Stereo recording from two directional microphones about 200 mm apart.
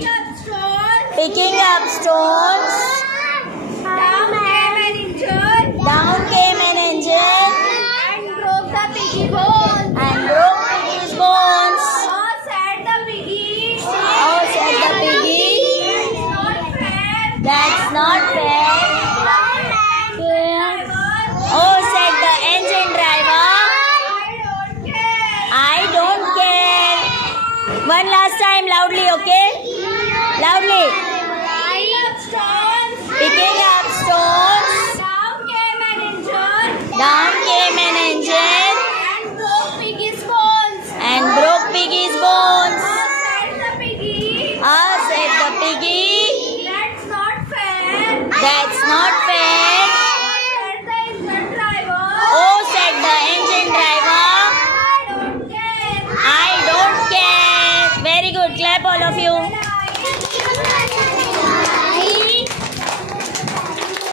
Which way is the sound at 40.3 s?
25° left (ahead or behind).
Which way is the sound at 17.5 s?
5° left (ahead or behind).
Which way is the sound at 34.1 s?
10° left (ahead or behind).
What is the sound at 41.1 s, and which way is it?
Child singing, centre (ahead or behind).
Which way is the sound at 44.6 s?
10° left (ahead or behind).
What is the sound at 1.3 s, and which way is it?
A child's voice, 10° left (ahead or behind).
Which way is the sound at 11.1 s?
5° left (ahead or behind).